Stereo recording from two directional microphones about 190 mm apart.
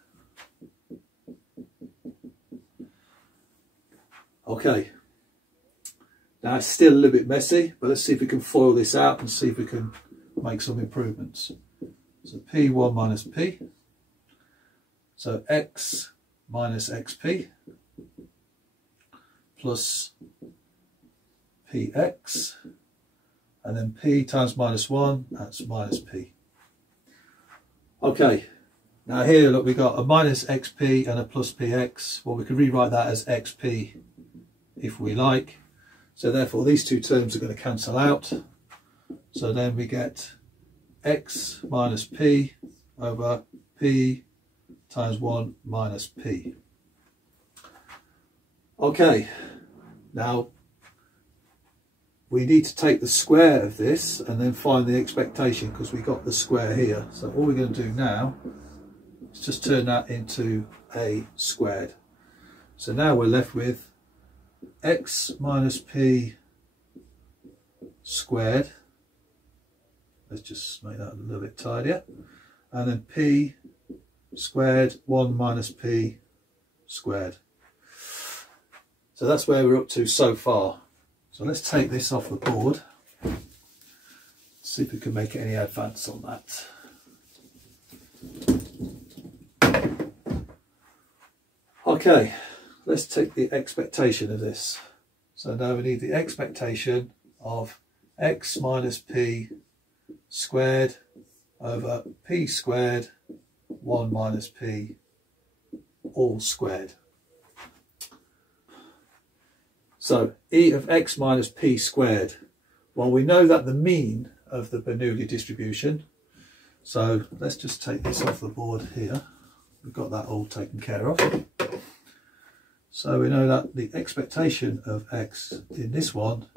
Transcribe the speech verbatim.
Okay, now it's still a little bit messy, but let's see if we can foil this out and see if we can make some improvements. So P one minus P, so X minus X P plus P X, and then P times minus one, that's minus P. Okay, now here look, we got a minus X P and a plus P X. Well, we could rewrite that as X P if we like. So therefore these two terms are going to cancel out. So then we get X minus P over P times one minus P. Okay, now we need to take the square of this and then find the expectation, because we got the square here. So all we're going to do now is just turn that into a squared. So now we're left with X minus P squared. Let's just make that a little bit tidier. And then P squared one minus P squared. So that's where we're up to so far. So let's take this off the board, see if we can make any advance on that. Okay, let's take the expectation of this. So now we need the expectation of X minus P squared over P squared one minus P all squared. So E of X minus P squared. Well, we know that the mean of the Bernoulli distribution, so let's just take this off the board here. We've got that all taken care of. So we know that the expectation of X in this one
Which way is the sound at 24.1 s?
5° right (ahead or behind).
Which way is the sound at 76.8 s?
10° right (ahead or behind).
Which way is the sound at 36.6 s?
20° left (ahead or behind).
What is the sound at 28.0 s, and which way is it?
Speech, 25° left (ahead or behind).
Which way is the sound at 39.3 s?
5° right (ahead or behind).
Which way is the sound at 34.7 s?
5° right (ahead or behind).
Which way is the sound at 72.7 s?
10° right (ahead or behind).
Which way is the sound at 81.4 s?
5° right (ahead or behind).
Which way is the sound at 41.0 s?
5° right (ahead or behind).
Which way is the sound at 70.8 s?
10° right (ahead or behind).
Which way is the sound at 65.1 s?
10° right (ahead or behind).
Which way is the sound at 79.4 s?
20° left (ahead or behind).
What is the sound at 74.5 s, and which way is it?
Speech, 10° right (ahead or behind).